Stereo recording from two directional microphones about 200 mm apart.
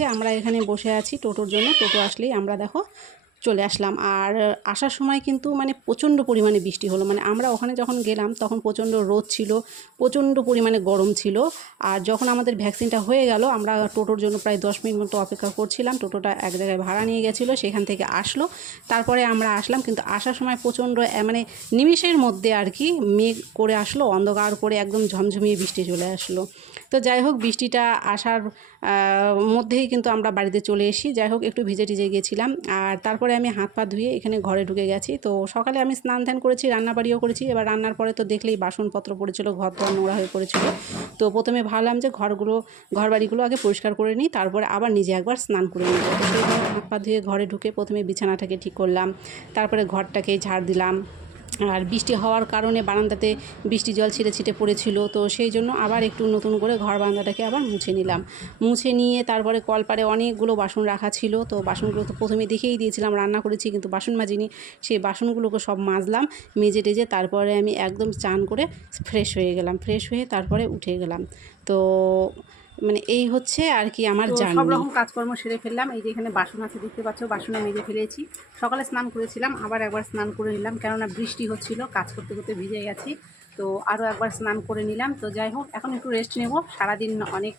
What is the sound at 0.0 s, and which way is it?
Speech, 35° right (ahead or behind).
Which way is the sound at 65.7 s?
40° right (ahead or behind).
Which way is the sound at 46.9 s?
35° right (ahead or behind).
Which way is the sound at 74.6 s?
10° left (ahead or behind).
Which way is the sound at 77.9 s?
10° left (ahead or behind).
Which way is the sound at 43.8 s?
40° right (ahead or behind).